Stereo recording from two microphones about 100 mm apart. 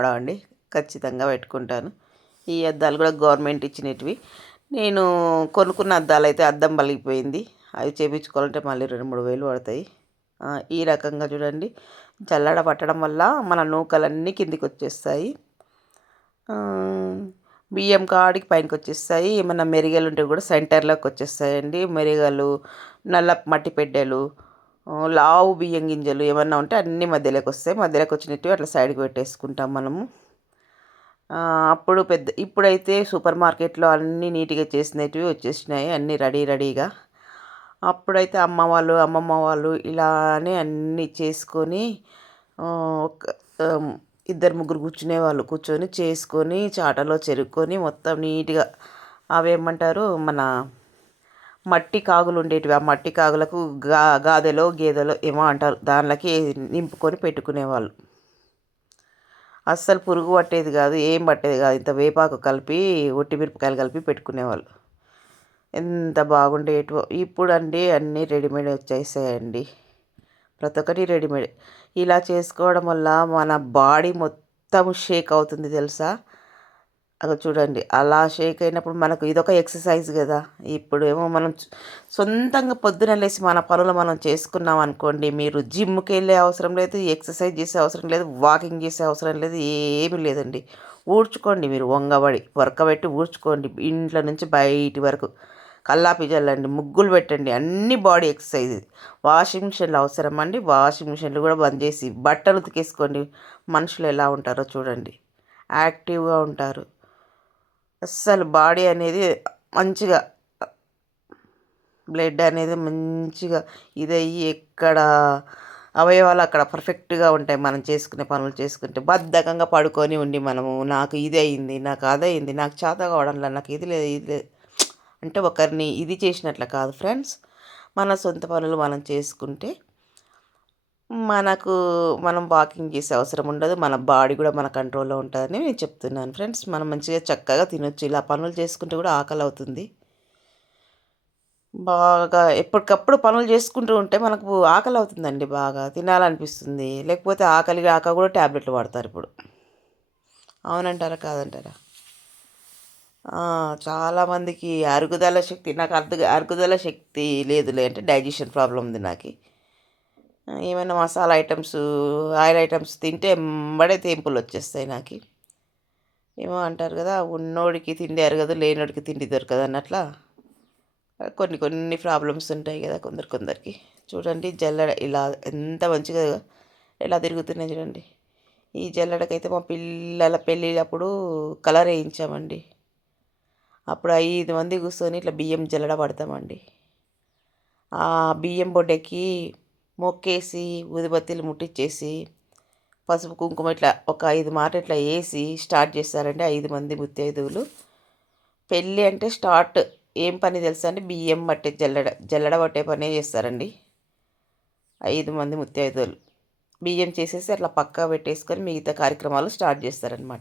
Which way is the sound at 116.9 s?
10° left (ahead or behind).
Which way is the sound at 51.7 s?
15° left (ahead or behind).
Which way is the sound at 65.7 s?
20° left (ahead or behind).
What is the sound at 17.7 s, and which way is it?
A woman's voice, 5° left (ahead or behind).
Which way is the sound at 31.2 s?
10° left (ahead or behind).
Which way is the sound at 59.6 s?
10° left (ahead or behind).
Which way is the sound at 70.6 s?
10° left (ahead or behind).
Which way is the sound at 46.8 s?
5° left (ahead or behind).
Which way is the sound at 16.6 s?
20° left (ahead or behind).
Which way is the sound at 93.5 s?
20° left (ahead or behind).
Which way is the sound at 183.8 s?
10° left (ahead or behind).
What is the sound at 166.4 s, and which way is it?
Speech, 5° left (ahead or behind).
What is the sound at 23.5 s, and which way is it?
Speech, 10° left (ahead or behind).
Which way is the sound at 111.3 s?
20° left (ahead or behind).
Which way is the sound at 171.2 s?
Centre (ahead or behind).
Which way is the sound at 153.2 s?
Centre (ahead or behind).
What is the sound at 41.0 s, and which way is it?
Speech, 10° left (ahead or behind).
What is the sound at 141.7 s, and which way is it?
Speech, 5° left (ahead or behind).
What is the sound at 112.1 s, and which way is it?
Speech, 10° left (ahead or behind).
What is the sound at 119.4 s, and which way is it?
Speech, centre (ahead or behind).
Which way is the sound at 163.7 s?
5° left (ahead or behind).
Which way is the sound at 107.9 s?
10° left (ahead or behind).